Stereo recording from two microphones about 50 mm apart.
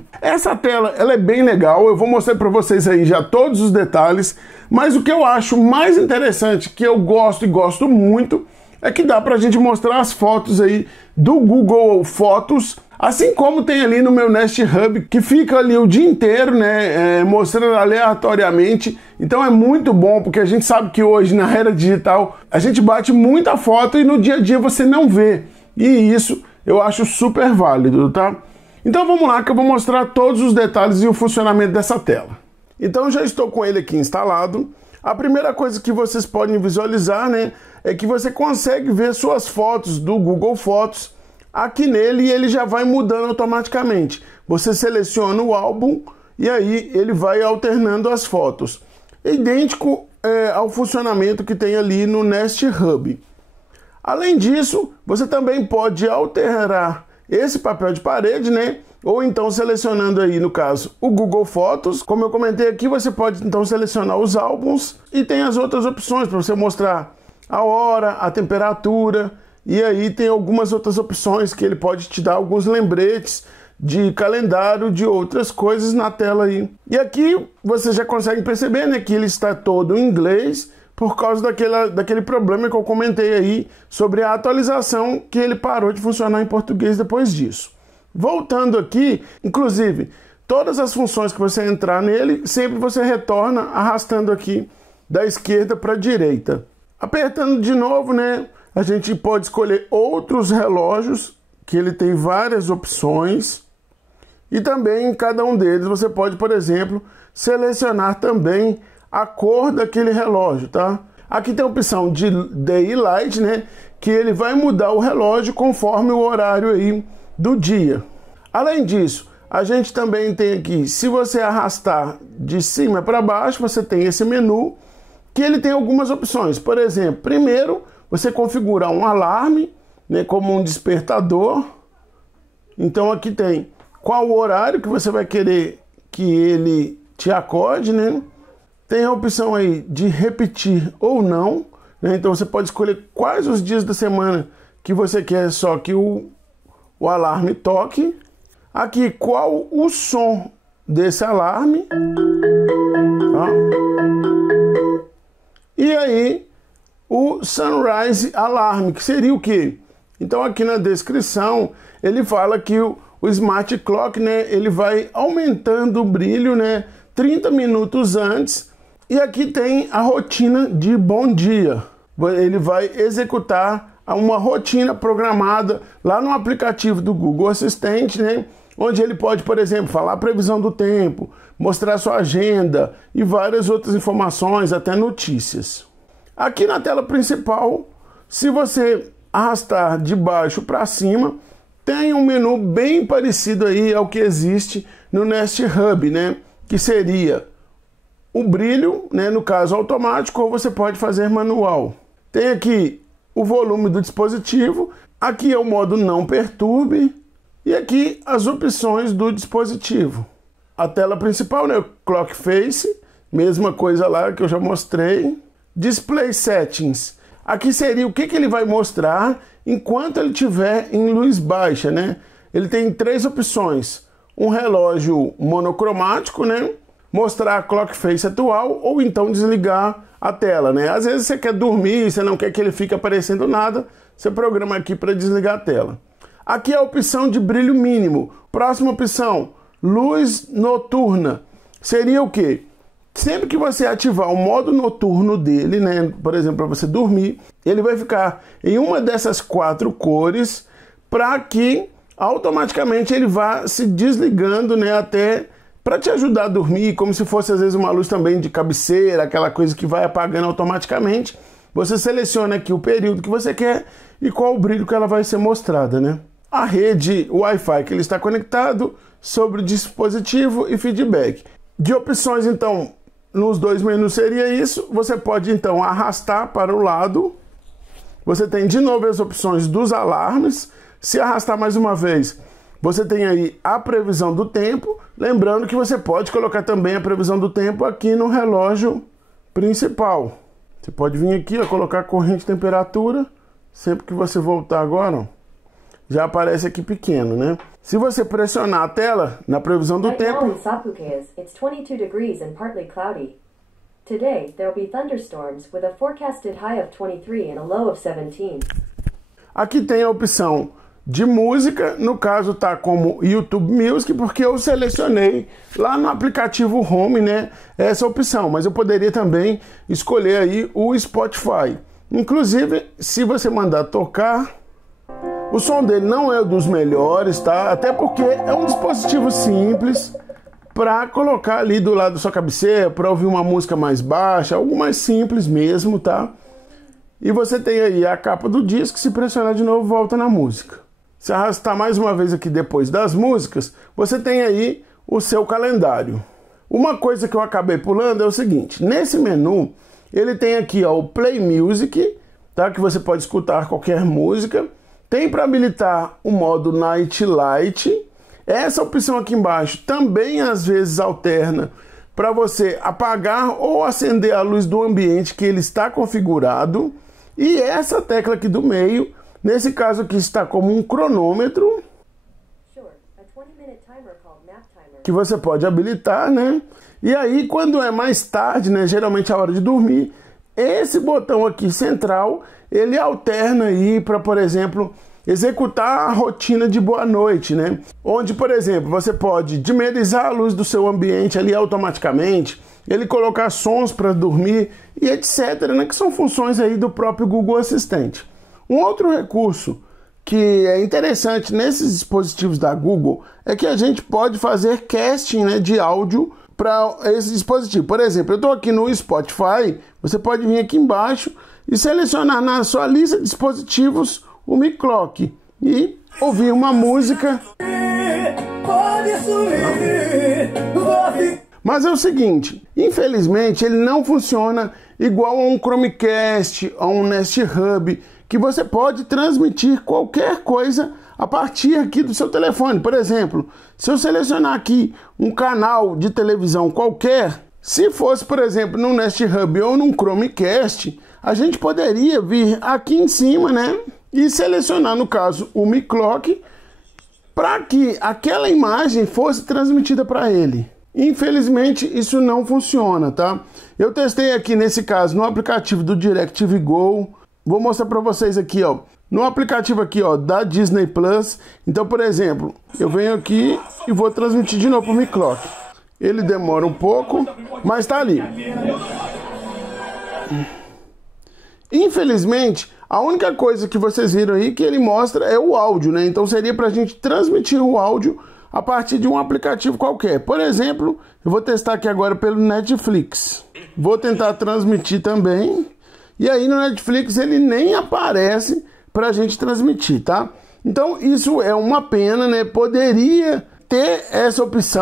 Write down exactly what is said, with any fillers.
Essa tela ela é bem legal, eu vou mostrar para vocês aí já todos os detalhes, mas o que eu acho mais interessante, que eu gosto e gosto muito, é que dá pra gente mostrar as fotos aí do Google Fotos, assim como tem ali no meu Nest Hub, que fica ali o dia inteiro, né, é, mostrando aleatoriamente. Então é muito bom, porque a gente sabe que hoje, na era digital, a gente bate muita foto e no dia a dia você não vê. E isso eu acho super válido, tá? Então vamos lá que eu vou mostrar todos os detalhes e o funcionamento dessa tela. Então já estou com ele aqui instalado. A primeira coisa que vocês podem visualizar, né, é que você consegue ver suas fotos do Google Fotos aqui nele e ele já vai mudando automaticamente. Você seleciona o álbum e aí ele vai alternando as fotos. Idêntico é, ao funcionamento que tem ali no Nest Hub. Além disso, você também pode alterar esse papel de parede, né? Ou então selecionando aí, no caso, o Google Fotos. Como eu comentei aqui, você pode então selecionar os álbuns e tem as outras opções para você mostrar a hora, a temperatura, e aí tem algumas outras opções que ele pode te dar alguns lembretes de calendário, de outras coisas na tela aí. E aqui você já consegue perceber, né, que ele está todo em inglês, por causa daquele, daquele problema que eu comentei aí sobre a atualização, que ele parou de funcionar em português depois disso. Voltando aqui, inclusive, todas as funções que você entrar nele, sempre você retorna arrastando aqui da esquerda para a direita. Apertando de novo, né, a gente pode escolher outros relógios, que ele tem várias opções. E também em cada um deles você pode, por exemplo, selecionar também a cor daquele relógio, tá? Aqui tem a opção de Daylight, né? Que ele vai mudar o relógio conforme o horário aí do dia. Além disso, a gente também tem aqui, se você arrastar de cima para baixo, você tem esse menu, que ele tem algumas opções. Por exemplo, primeiro, você configurar um alarme, né? Como um despertador. Então aqui tem qual o horário que você vai querer que ele te acorde, né? Tem a opção aí de repetir ou não, né? Então você pode escolher quais os dias da semana que você quer só que o, o alarme toque. Aqui, qual o som desse alarme. Tá? E aí, o Sunrise Alarm, que seria o quê? Então aqui na descrição, ele fala que o, o Smart Clock, né, ele vai aumentando o brilho, né, trinta minutos antes. E aqui tem a rotina de bom dia. Ele vai executar uma rotina programada lá no aplicativo do Google Assistente, né? Onde ele pode, por exemplo, falar a previsão do tempo, mostrar sua agenda e várias outras informações, até notícias. Aqui na tela principal, se você arrastar de baixo para cima, tem um menu bem parecido aí ao que existe no Nest Hub, né? Que seria o brilho, né, no caso automático, ou você pode fazer manual. Tem aqui o volume do dispositivo, aqui é o modo não perturbe, e aqui as opções do dispositivo. A tela principal, né, o Clock Face, mesma coisa lá que eu já mostrei. Display Settings, aqui seria o que, que ele vai mostrar enquanto ele estiver em luz baixa, né? Ele tem três opções, um relógio monocromático, né? Mostrar a clock face atual ou então desligar a tela, né? Às vezes você quer dormir, você não quer que ele fique aparecendo nada, você programa aqui para desligar a tela. Aqui é a opção de brilho mínimo. Próxima opção, luz noturna. Seria o quê? Sempre que você ativar o modo noturno dele, né? Por exemplo, para você dormir, ele vai ficar em uma dessas quatro cores para que automaticamente ele vá se desligando, né? Até para te ajudar a dormir, como se fosse às vezes uma luz também de cabeceira, aquela coisa que vai apagando automaticamente. Você seleciona aqui o período que você quer e qual o brilho que ela vai ser mostrada, né? A rede Wi-Fi que ele está conectado, sobre o dispositivo e feedback. De opções, então, nos dois menus seria isso. Você pode, então, arrastar para o lado. Você tem, de novo, as opções dos alarmes. Se arrastar mais uma vez, você tem aí a previsão do tempo. Lembrando que você pode colocar também a previsão do tempo aqui no relógio principal. Você pode vir aqui, ó, colocar corrente de temperatura. Sempre que você voltar agora, ó, já aparece aqui pequeno, né? Se você pressionar a tela na previsão do tempo, now in Sapucaia, it's twenty-two degrees and partly cloudy. Today there will be thunderstorms with a forecasted high of twenty-three and a low of seventeen. Aqui tem a opção de música, no caso tá como YouTube Music, porque eu selecionei lá no aplicativo Home, né, essa opção, mas eu poderia também escolher aí o Spotify. Inclusive, se você mandar tocar, o som dele não é dos melhores, tá? Até porque é um dispositivo simples para colocar ali do lado da sua cabeceira, para ouvir uma música mais baixa, algo mais simples mesmo, tá? E você tem aí a capa do disco, se pressionar de novo, volta na música. Se arrastar mais uma vez aqui depois das músicas, você tem aí o seu calendário. Uma coisa que eu acabei pulando é o seguinte, nesse menu, ele tem aqui, ó, o Play Music, tá? Que você pode escutar qualquer música. Tem para habilitar o modo Night Light. Essa opção aqui embaixo também às vezes alterna para você apagar ou acender a luz do ambiente que ele está configurado. E essa tecla aqui do meio, nesse caso aqui está como um cronômetro, que você pode habilitar, né? E aí quando é mais tarde, né, geralmente a hora de dormir, esse botão aqui central, ele alterna aí para, por exemplo, executar a rotina de boa noite, né? Onde, por exemplo, você pode dimerizar a luz do seu ambiente ali automaticamente, ele colocar sons para dormir e etcétera, né? Que são funções aí do próprio Google Assistente. Um outro recurso que é interessante nesses dispositivos da Google é que a gente pode fazer casting, né, de áudio para esse dispositivo. Por exemplo, eu estou aqui no Spotify, você pode vir aqui embaixo e selecionar na sua lista de dispositivos o Mi Clock e ouvir uma música. Pode sumir, pode... Mas é o seguinte, infelizmente ele não funciona igual a um Chromecast, a um Nest Hub, que você pode transmitir qualquer coisa a partir aqui do seu telefone. Por exemplo, se eu selecionar aqui um canal de televisão qualquer, se fosse, por exemplo, num Nest Hub ou num Chromecast, a gente poderia vir aqui em cima, né, e selecionar, no caso, o Mi Clock, para que aquela imagem fosse transmitida para ele. Infelizmente, isso não funciona, tá? Eu testei aqui, nesse caso, no aplicativo do DirecTV Go. Vou mostrar para vocês aqui, ó, no aplicativo aqui, ó, da Disney Plus. Então, por exemplo, eu venho aqui e vou transmitir de novo para o Mi Clock. Ele demora um pouco, mas tá ali. Infelizmente, a única coisa que vocês viram aí que ele mostra é o áudio, né? Então seria para a gente transmitir o áudio a partir de um aplicativo qualquer. Por exemplo, eu vou testar aqui agora pelo Netflix. Vou tentar transmitir também. E aí no Netflix ele nem aparece para a gente transmitir, tá? Então isso é uma pena, né? Poderia ter essa opção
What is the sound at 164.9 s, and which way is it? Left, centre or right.
Speech, right.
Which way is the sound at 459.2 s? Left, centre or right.
Right.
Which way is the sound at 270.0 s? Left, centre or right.
Right.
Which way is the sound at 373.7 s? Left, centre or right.
Right.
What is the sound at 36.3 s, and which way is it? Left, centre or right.
A man's voice, right.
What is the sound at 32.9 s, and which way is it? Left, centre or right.
Speech, right.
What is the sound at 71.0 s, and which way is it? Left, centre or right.
Speech, right.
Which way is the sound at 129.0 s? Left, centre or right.
Right.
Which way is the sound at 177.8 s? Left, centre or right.
Right.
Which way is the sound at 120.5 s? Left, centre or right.
Right.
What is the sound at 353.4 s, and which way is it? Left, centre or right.
Speech, right.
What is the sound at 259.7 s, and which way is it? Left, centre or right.
A man's voice, right.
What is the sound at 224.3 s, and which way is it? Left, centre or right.
Speech, right.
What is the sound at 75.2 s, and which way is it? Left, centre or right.
Speech, right.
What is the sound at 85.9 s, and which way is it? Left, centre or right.
Speech, right.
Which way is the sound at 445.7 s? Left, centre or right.
Right.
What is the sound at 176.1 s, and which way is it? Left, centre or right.
Speech, right.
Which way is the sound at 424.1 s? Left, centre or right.
Right.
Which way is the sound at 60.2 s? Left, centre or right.
Right.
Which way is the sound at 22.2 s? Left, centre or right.
Centre.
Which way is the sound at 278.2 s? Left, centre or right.
Right.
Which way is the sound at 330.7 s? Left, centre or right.
Right.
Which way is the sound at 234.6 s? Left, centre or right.
Right.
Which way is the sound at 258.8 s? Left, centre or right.
Right.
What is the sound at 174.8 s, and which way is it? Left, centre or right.
Speech, right.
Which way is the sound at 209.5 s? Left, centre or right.
Right.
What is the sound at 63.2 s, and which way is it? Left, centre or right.
Speech, right.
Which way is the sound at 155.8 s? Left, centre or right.
Right.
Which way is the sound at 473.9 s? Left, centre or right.
Right.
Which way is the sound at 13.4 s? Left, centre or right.
Centre.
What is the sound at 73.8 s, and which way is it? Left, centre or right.
Speech, right.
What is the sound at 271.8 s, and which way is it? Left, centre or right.
A man's voice, right.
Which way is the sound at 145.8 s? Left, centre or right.
Right.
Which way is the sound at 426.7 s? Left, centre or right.
Right.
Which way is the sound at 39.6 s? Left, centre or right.
Right.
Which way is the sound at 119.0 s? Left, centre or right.
Right.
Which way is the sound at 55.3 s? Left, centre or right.
Right.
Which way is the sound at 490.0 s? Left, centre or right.
Right.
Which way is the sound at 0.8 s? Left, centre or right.
Centre.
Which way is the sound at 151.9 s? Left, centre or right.
Right.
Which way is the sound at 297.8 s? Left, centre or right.
Right.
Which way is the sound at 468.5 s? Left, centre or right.
Right.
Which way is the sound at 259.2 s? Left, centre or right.
Right.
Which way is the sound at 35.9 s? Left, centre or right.
Right.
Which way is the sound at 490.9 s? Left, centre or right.
Right.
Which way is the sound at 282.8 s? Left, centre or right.
Right.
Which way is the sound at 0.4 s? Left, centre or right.
Right.